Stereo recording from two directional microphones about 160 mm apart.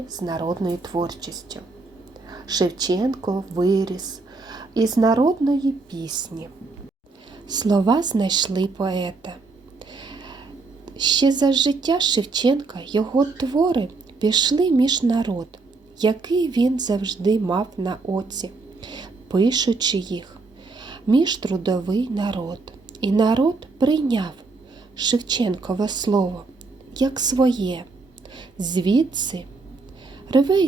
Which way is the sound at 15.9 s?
25° right (ahead or behind).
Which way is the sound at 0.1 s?
25° right (ahead or behind).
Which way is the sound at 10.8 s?
25° right (ahead or behind).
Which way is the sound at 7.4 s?
25° right (ahead or behind).